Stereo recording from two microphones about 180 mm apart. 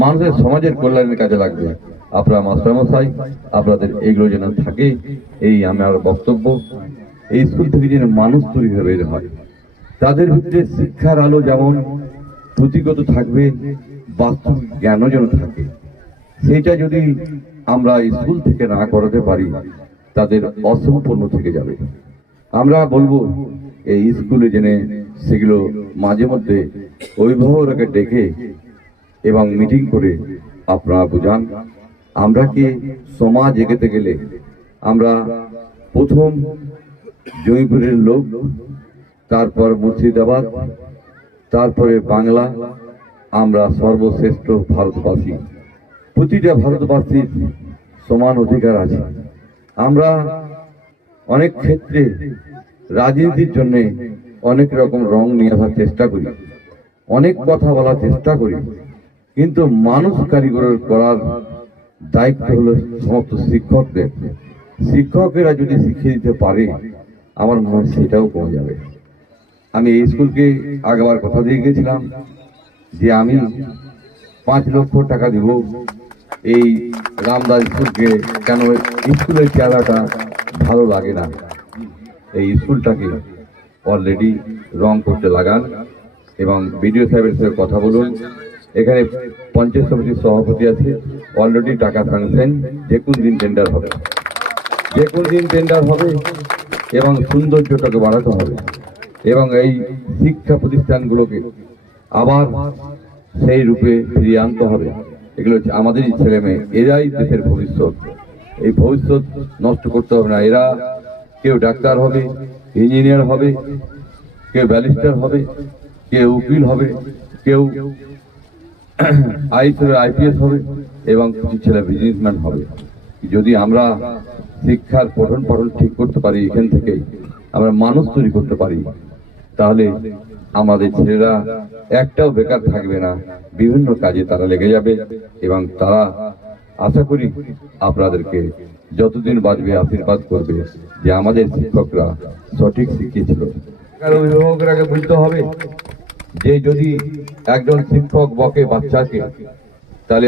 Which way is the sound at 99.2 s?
60° right (ahead or behind).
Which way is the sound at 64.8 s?
65° right (ahead or behind).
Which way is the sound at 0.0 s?
50° right (ahead or behind).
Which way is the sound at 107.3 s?
55° right (ahead or behind).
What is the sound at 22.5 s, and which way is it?
A man's voice, 55° right (ahead or behind).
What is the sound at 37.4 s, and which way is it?
A man's voice, 55° right (ahead or behind).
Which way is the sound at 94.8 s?
60° right (ahead or behind).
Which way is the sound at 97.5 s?
50° right (ahead or behind).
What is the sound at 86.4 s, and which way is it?
A man's voice, 55° right (ahead or behind).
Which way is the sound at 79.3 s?
55° right (ahead or behind).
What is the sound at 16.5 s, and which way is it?
A man's voice, 55° right (ahead or behind).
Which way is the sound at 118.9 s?
55° right (ahead or behind).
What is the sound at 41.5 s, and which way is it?
Speech, 55° right (ahead or behind).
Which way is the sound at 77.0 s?
55° right (ahead or behind).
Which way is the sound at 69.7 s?
60° right (ahead or behind).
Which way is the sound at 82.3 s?
65° right (ahead or behind).